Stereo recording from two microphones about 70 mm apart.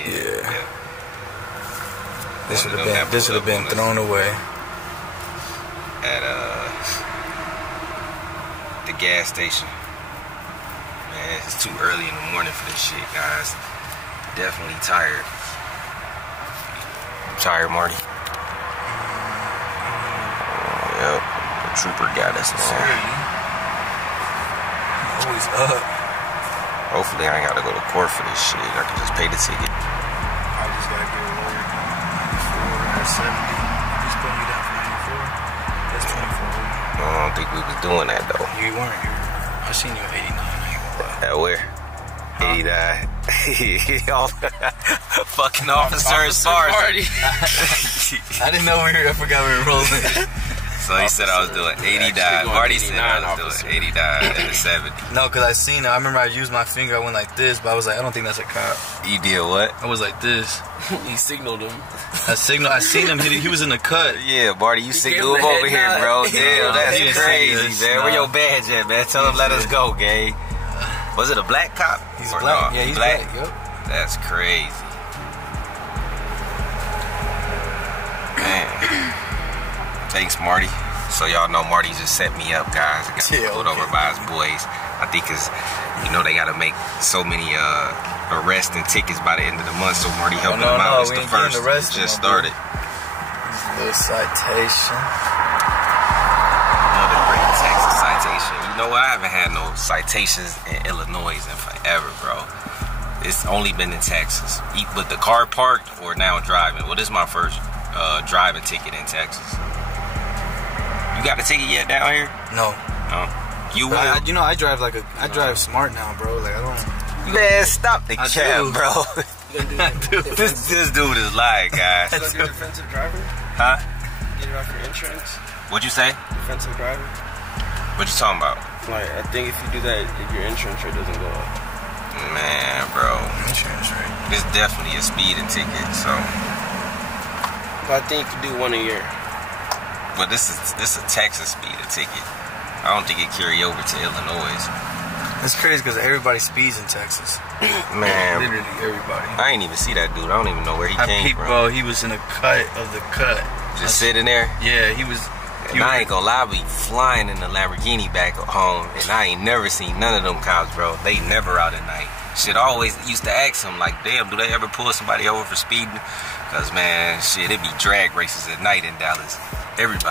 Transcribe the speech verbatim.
Yeah. This would have been this would have been thrown away. At uh the gas station. Man, it's too early in the morning for this shit, guys. Definitely tired. I'm tired, Marty. Yep. The trooper got us there. Always up. Hopefully I ain't gotta go to court for this shit. I can just pay the ticket. I just gotta get a lawyer down ninety-four or seventy. Just put me down for ninety-four. That's twenty-four. I don't think we was doing that though. You weren't. You were, I seen you at eighty-nine. I ain't gonna lie. At where? Huh? eighty-nine. Fucking officer as far as I didn't know we were. I forgot we were rolling. So he said I was doing eighty-nine. Marty said I was doing eighty-nine and seventy. No, because I seen it. I remember I used my finger. I went like this, but I was like, I don't think that's a cop. You did what? I was like this. He signaled him. I signaled. I seen him. He, he was in the cut. Yeah, Marty, you signaled him over here, bro. Damn, that's crazy, man. Where your badge at, man? Tell him let us go, gang. Was it a black cop? He's black. No? Yeah, he's black. black. Yep. That's crazy. Man. Thanks, Marty. So y'all know Marty just set me up, guys. I got yeah, pulled okay. over by his boys. I think cause you know they gotta make so many uh, arrests and tickets by the end of the month. So Marty helped oh, no, them out. No, it's the first. It just started. A little citation. Another great Texas citation. You know what? I haven't had no citations in Illinois in forever, bro. It's only been in Texas. But the car parked or now driving. Well, this is my first uh, driving ticket in Texas. You got a ticket yet down here? No. No. You will? I, you know, I drive like a. I no. drive smart now, bro. Like I don't. Man, stop the cab, bro. this this dude is lying, guys. So you're a defensive driver? Huh? Get it off your insurance. What'd you say? Defensive driver. What you talking about? Like I think if you do that, if your insurance rate doesn't go up. Man, bro. Insurance rate. It's definitely a speeding ticket, so. But I think you can do one a year. But this is this is a Texas speeding ticket. I don't think it carry over to Illinois. It's crazy because everybody speeds in Texas. Man, literally everybody. I ain't even see that dude. I don't even know where he I came from. Bro, he was in a cut of the cut. Just sitting there. Yeah, he was. He and was, I ain't gonna lie, I be flying in the Lamborghini back home, and I ain't never seen none of them cops, bro. They never out at night. Shit, I always used to ask him like, damn, do they ever pull somebody over for speeding? Cause man, shit, it be drag races at night in Dallas. Everybody.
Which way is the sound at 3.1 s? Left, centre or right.
Left.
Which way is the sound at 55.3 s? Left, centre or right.
Left.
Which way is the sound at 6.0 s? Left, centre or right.
Centre.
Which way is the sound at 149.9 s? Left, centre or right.
Centre.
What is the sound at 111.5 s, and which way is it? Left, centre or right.
Speech, centre.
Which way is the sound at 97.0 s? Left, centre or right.
Right.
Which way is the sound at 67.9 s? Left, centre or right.
Left.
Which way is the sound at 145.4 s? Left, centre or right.
Left.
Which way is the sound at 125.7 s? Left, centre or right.
Centre.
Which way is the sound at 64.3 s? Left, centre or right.
Centre.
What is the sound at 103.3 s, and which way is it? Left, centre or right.
Speech, centre.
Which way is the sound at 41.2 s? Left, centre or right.
Left.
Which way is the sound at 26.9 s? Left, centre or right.
Centre.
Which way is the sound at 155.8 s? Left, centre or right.
Centre.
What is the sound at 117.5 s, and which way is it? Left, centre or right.
Speech, centre.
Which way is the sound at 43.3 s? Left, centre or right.
Right.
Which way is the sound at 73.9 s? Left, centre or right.
Centre.